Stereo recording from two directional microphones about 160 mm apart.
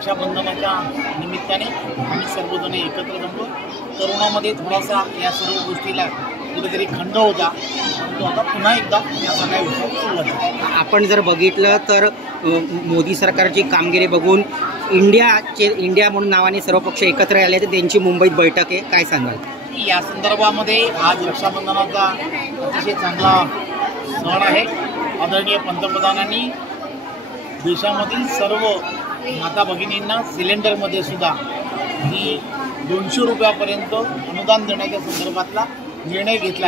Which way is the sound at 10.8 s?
75° right (ahead or behind).